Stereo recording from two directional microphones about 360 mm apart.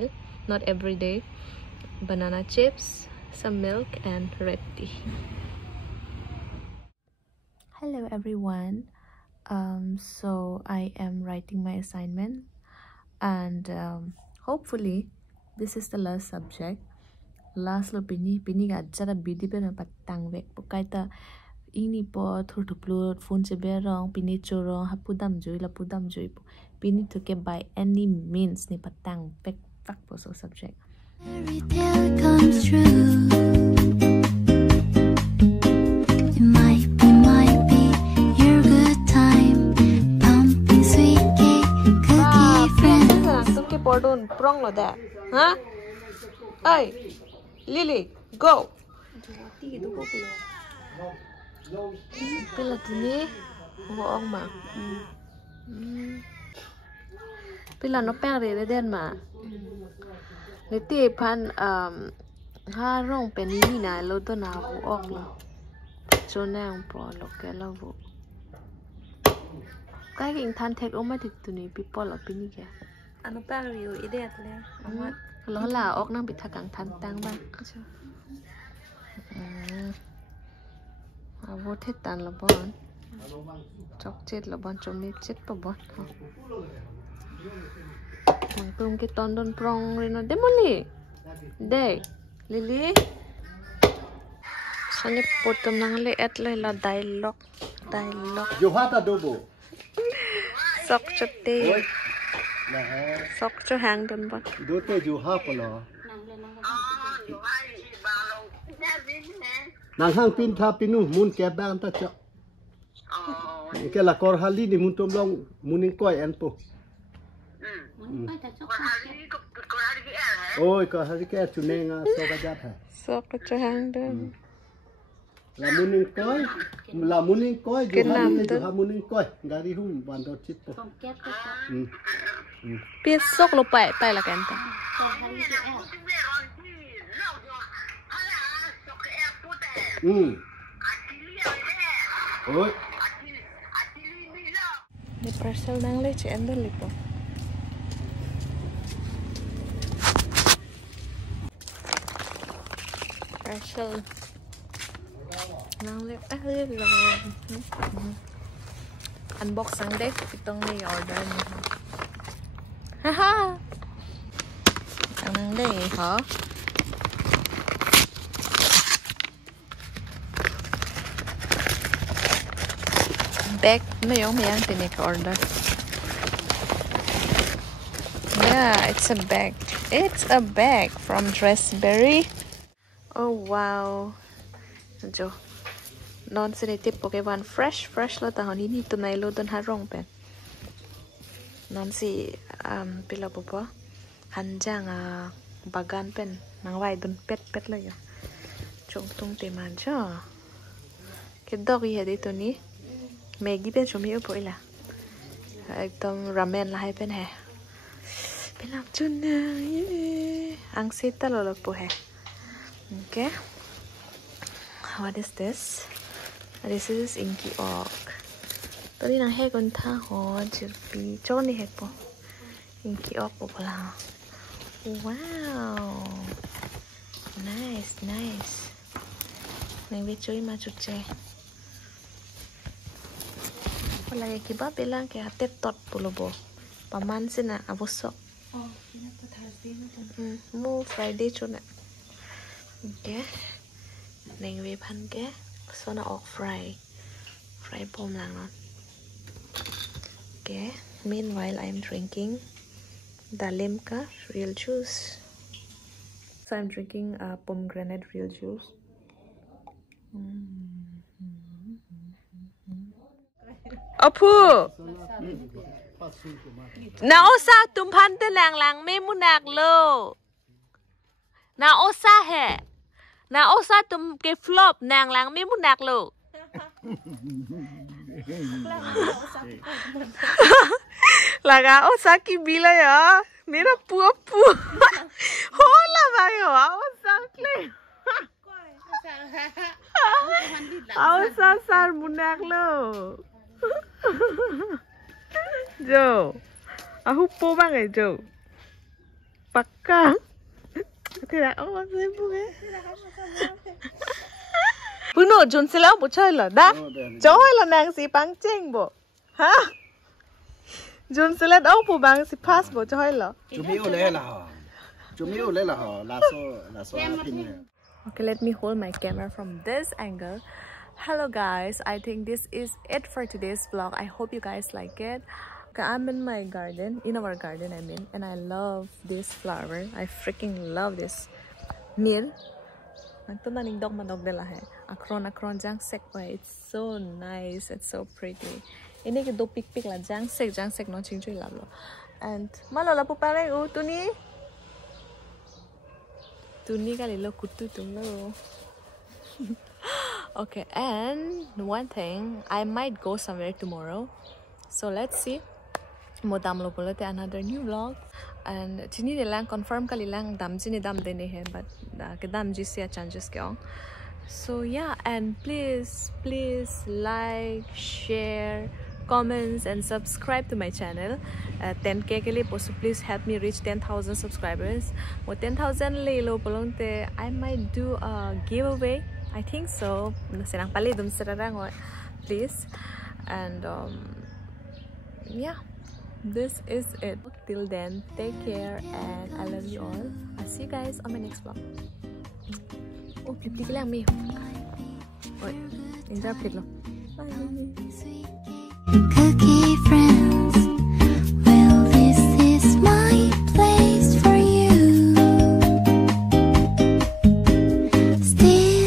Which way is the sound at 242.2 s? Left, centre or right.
Centre.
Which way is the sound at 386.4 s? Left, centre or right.
Centre.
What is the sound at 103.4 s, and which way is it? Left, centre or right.
Speech, centre.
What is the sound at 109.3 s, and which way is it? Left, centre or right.
Speech, centre.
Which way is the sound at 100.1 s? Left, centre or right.
Centre.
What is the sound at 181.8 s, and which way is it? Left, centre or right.
Speech, centre.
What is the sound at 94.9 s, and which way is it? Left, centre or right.
Speech, centre.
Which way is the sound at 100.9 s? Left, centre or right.
Centre.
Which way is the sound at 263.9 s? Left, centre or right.
Centre.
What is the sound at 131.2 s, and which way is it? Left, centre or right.
A woman's voice, centre.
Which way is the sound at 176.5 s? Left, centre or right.
Centre.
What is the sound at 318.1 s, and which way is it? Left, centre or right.
A woman's voice, centre.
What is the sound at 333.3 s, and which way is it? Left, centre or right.
A woman's voice, centre.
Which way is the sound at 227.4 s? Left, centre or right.
Centre.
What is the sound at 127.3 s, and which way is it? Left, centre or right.
Speech, centre.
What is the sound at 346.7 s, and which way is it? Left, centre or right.
A woman's voice, centre.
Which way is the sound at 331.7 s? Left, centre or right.
Centre.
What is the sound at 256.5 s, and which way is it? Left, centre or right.
A woman's voice, centre.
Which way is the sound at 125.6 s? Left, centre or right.
Centre.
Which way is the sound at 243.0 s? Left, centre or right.
Centre.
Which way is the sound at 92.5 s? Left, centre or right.
Centre.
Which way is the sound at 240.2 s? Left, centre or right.
Centre.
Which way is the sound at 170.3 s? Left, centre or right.
Centre.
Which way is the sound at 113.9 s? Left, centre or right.
Centre.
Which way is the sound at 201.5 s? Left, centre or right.
Centre.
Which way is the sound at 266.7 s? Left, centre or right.
Centre.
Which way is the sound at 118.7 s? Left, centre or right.
Centre.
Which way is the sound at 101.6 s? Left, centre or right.
Right.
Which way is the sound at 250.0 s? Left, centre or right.
Centre.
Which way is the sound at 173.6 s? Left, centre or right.
Centre.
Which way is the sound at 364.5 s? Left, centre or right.
Centre.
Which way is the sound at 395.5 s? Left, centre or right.
Centre.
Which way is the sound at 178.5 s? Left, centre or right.
Centre.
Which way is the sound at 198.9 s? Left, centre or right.
Centre.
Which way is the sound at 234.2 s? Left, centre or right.
Centre.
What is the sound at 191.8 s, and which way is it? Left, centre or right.
Speech, centre.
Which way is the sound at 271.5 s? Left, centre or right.
Centre.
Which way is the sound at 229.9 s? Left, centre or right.
Centre.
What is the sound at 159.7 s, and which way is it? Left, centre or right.
Speech, centre.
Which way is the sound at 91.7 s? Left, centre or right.
Centre.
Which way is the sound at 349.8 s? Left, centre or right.
Centre.